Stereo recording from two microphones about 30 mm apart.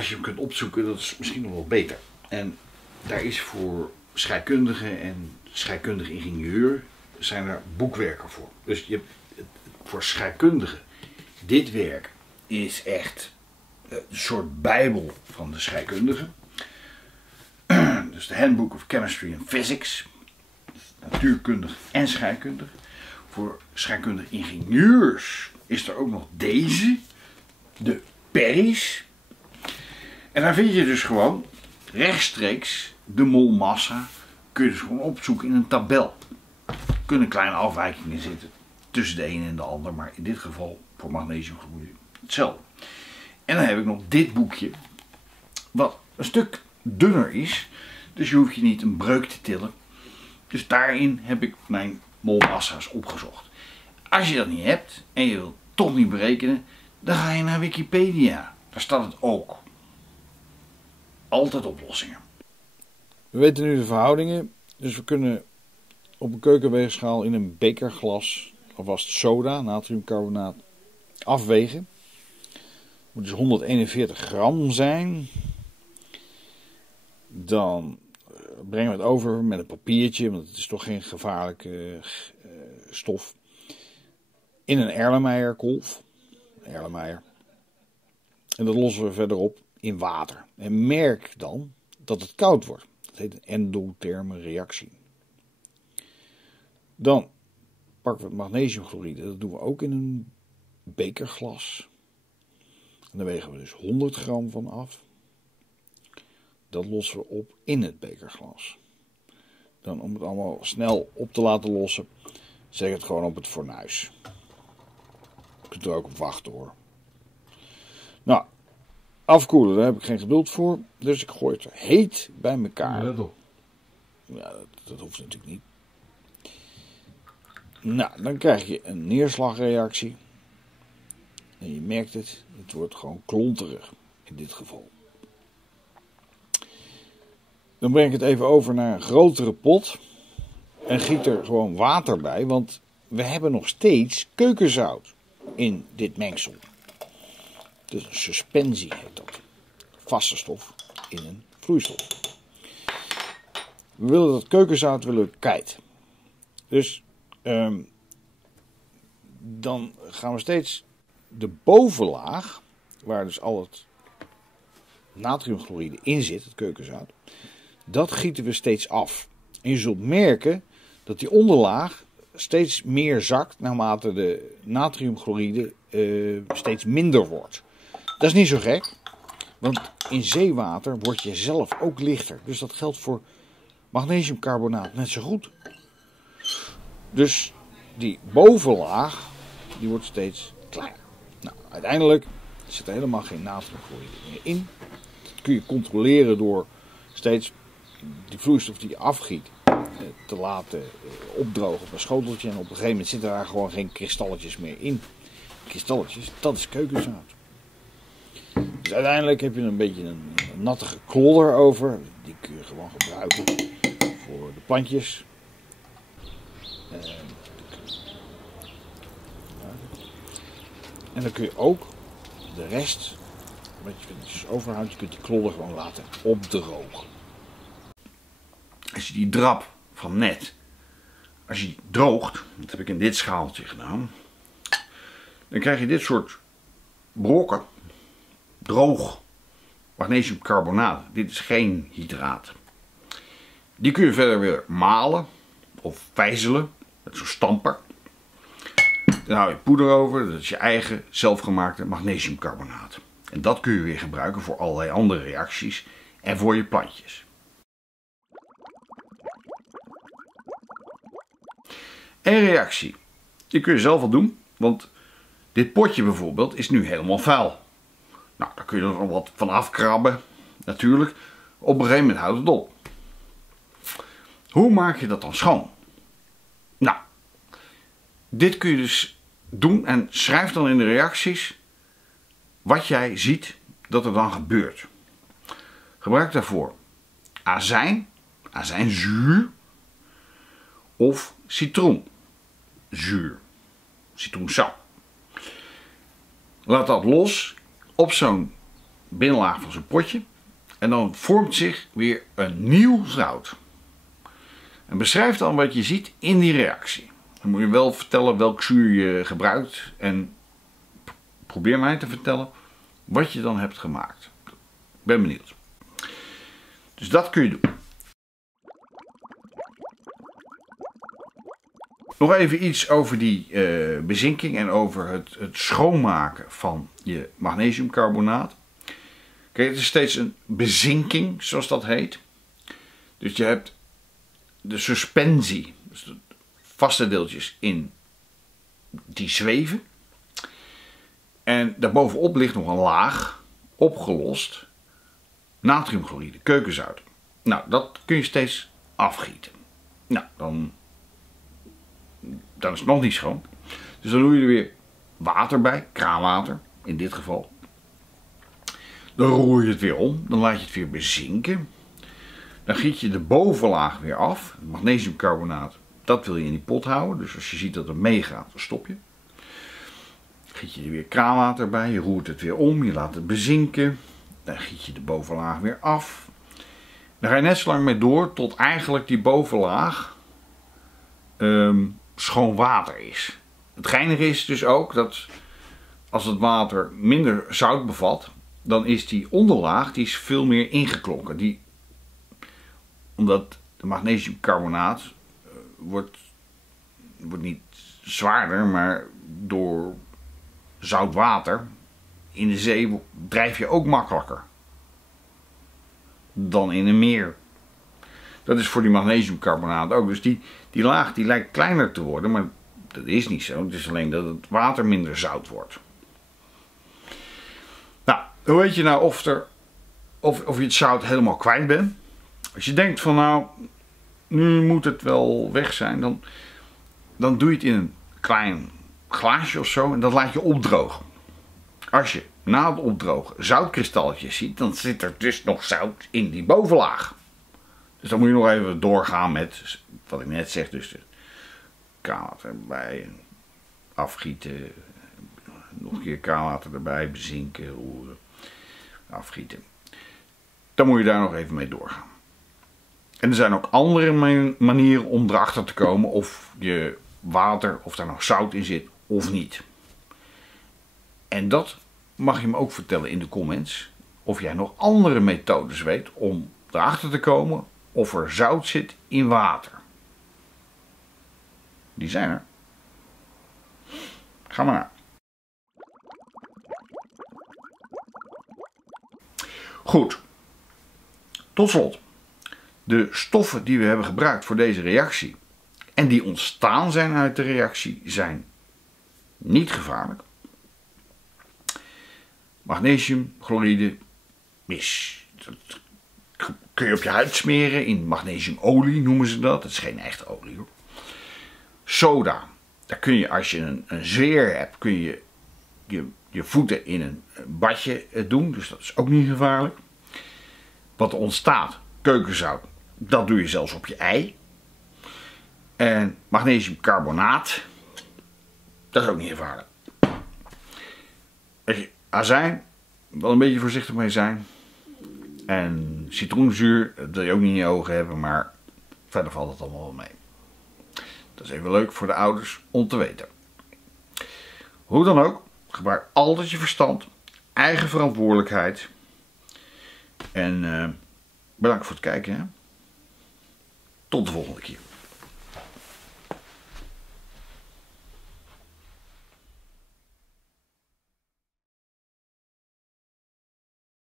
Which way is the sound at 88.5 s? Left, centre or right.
Right.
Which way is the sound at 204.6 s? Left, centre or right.
Centre.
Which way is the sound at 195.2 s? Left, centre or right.
Right.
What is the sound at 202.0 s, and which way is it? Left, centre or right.
Speech, right.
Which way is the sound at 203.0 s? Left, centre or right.
Right.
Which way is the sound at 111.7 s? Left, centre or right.
Right.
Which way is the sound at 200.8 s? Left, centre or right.
Centre.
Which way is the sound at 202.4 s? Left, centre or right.
Centre.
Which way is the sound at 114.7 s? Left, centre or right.
Centre.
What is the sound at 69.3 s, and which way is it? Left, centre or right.
Speech, right.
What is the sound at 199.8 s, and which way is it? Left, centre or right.
Chopping, centre.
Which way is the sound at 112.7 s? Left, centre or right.
Right.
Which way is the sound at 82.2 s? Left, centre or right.
Right.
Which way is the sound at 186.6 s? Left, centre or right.
Right.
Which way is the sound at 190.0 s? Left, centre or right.
Right.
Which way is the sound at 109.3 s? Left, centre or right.
Right.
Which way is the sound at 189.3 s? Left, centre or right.
Centre.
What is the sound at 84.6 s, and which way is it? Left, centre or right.
Speech, right.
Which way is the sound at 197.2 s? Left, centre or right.
Right.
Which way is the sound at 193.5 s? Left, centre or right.
Centre.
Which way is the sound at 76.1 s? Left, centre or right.
Right.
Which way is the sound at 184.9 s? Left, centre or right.
Right.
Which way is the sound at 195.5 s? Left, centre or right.
Centre.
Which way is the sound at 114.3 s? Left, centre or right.
Right.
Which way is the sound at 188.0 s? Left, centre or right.
Right.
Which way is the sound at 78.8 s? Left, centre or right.
Right.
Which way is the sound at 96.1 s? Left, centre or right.
Right.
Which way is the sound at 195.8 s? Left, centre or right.
Right.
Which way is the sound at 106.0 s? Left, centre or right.
Right.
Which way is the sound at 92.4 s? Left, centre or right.
Right.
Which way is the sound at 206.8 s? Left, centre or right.
Centre.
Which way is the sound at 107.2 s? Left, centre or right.
Right.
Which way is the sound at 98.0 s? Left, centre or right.
Right.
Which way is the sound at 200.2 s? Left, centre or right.
Right.